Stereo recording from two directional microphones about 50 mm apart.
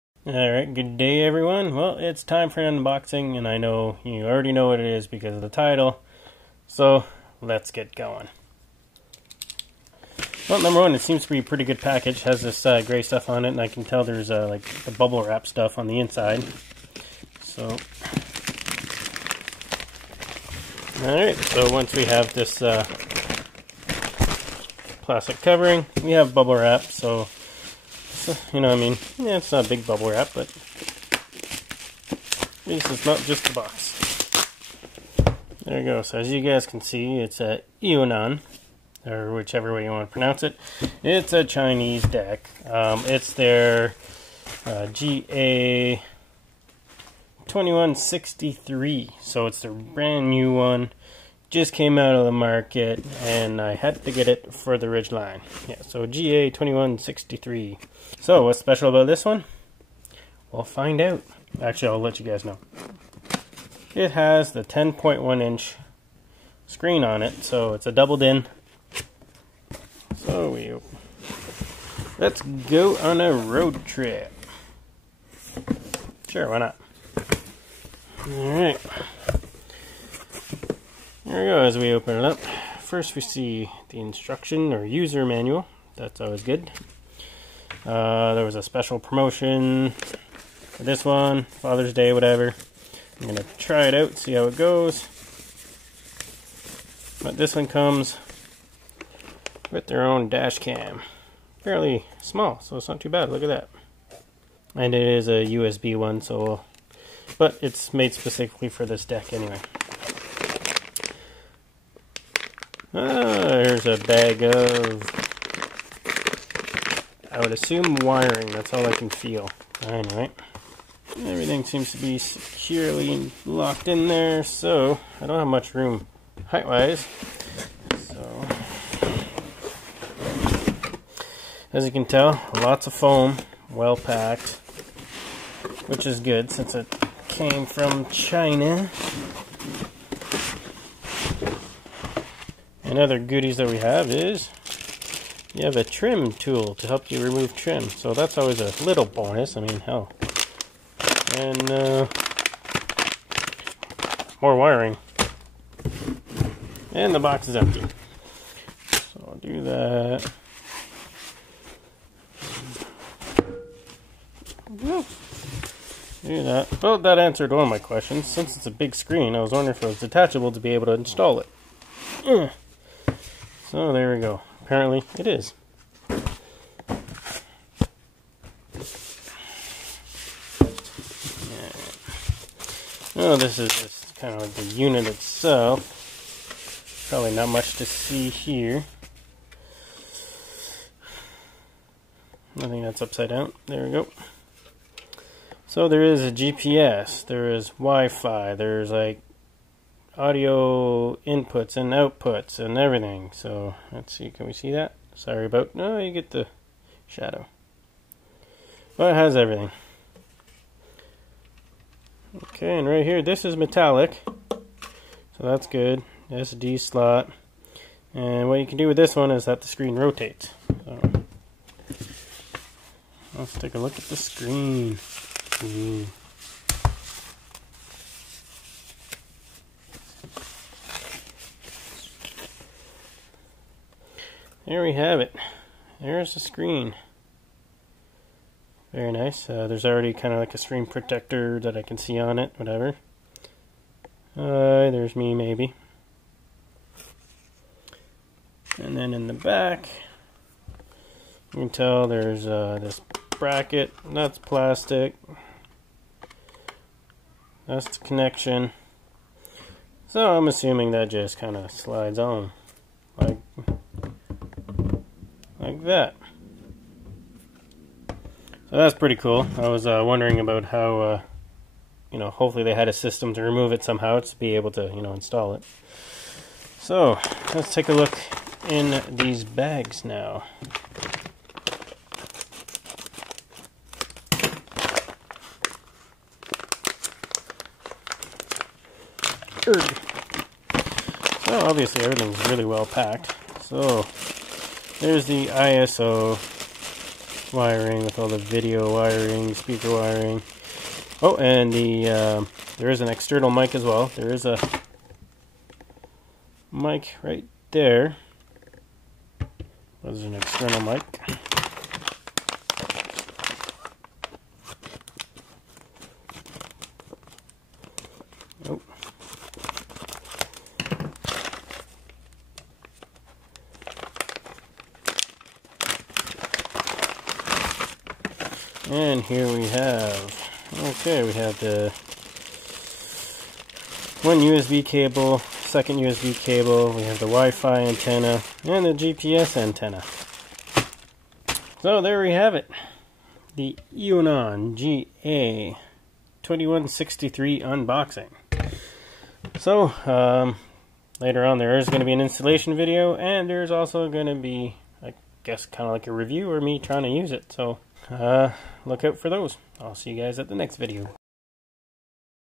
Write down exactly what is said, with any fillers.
Alright, good day everyone. Well, it's time for an unboxing, and I know you already know what it is because of the title. So, let's get going. Well, number one, it seems to be a pretty good package. It has this uh, gray stuff on it, and I can tell there's uh, like the bubble wrap stuff on the inside. So, alright, so once we have this uh, plastic covering, we have bubble wrap, so you know what I mean, yeah, it's not a big bubble wrap, but at least it's not just the box. There you go. So as you guys can see, it's a Yunnan, or whichever way you want to pronounce it. It's a Chinese deck. Um, it's their uh, G A twenty-one sixty-three, so it's their brand new one. Just came out of the market, and I had to get it for the Ridge line. Yeah, so G A twenty-one sixty-three. So, what's special about this one? We'll find out. Actually, I'll let you guys know. It has the ten point one inch screen on it, so it's a doubled in. So, we let's go on a road trip. Sure, why not? Alright. There we go. As we open it up, first we see the instruction or user manual. That's always good. Uh, there was a special promotion for this one, Father's Day, whatever. I'm going to try it out, see how it goes. But this one comes with their own dash cam. Fairly small, so it's not too bad. Look at that. And it is a U S B one, so we'll, but it's made specifically for this deck anyway. Ah, there's a bag of, I would assume, wiring. That's all I can feel. Anyway, everything seems to be securely locked in there, so I don't have much room height-wise. So, as you can tell, lots of foam, well packed, which is good since it came from China. And other goodies that we have is you have a trim tool to help you remove trim, so that's always a little bonus. I mean, hell, and uh, more wiring, and the box is empty. So I'll do that. Do that. Well, that answered one of my questions. Since it's a big screen, I was wondering if it was detachable to be able to install it. Mm. So there we go. Apparently it is. Yeah. Oh, this is just kind of like the unit itself. Probably not much to see here. I think that's upside down. There we go. So there is a G P S, there is Wi-Fi, there's like audio inputs and outputs and everything. So let's see, can we see that? Sorry about, no, you get the shadow. Well, it has everything. Okay, and right here, this is metallic, so that's good. S D slot, and what you can do with this one is that the screen rotates. So let's take a look at the screen. Ooh. There we have it. There's the screen. Very nice. Uh, there's already kind of like a screen protector that I can see on it, whatever. Uh, there's me, maybe. And then in the back, you can tell there's uh, this bracket. That's plastic. That's the connection. So I'm assuming that just kind of slides on, like, like that. So that's pretty cool. I was uh, wondering about how, uh, you know, hopefully they had a system to remove it somehow to be able to, you know, install it. So let's take a look in these bags now. So obviously everything's really well packed. So there's the I S O wiring with all the video wiring, speaker wiring. Oh, and the uh, there is an external mic as well. There is a mic right there. There's an external mic. Oh. And here we have, okay, we have the one U S B cable, second U S B cable, we have the Wi-Fi antenna, and the G P S antenna. So there we have it. The Eonon G A twenty-one sixty-three unboxing. So, um, later on there is going to be an installation video, and there's also going to be, I guess, kind of like a review or me trying to use it. So, uh, look out for those. I'll see you guys at the next video.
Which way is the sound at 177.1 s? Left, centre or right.
Right.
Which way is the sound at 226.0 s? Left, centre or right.
Centre.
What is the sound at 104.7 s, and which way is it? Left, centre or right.
Speech, right.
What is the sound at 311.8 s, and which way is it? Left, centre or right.
Crumpling, centre.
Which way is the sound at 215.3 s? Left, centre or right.
Right.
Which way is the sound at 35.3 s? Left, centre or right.
Right.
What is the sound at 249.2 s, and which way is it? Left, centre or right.
Speech, right.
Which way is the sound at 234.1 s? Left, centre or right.
Right.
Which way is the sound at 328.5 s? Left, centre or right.
Right.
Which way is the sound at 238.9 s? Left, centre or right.
Right.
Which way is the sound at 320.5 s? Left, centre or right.
Right.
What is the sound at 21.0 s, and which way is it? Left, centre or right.
Speech, right.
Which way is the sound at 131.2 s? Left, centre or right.
Right.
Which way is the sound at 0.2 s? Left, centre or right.
Right.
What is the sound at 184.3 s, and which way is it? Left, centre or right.
Speech, centre.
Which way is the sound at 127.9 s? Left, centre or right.
Centre.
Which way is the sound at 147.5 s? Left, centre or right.
Right.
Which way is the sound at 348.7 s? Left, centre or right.
Right.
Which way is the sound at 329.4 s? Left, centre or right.
Right.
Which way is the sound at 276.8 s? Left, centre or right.
Centre.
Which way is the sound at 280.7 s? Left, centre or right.
Left.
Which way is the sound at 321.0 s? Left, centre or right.
Centre.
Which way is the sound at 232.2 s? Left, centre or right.
Centre.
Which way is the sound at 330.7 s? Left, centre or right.
Centre.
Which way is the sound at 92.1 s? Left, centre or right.
Right.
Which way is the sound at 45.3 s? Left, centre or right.
Right.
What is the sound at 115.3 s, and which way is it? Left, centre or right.
Crumpling, centre.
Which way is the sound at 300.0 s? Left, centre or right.
Right.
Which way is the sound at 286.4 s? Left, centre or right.
Centre.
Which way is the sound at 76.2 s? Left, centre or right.
Right.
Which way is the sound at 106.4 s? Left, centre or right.
Right.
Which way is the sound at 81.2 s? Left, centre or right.
Right.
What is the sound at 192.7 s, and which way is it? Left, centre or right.
Speech, right.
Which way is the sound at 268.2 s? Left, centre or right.
Right.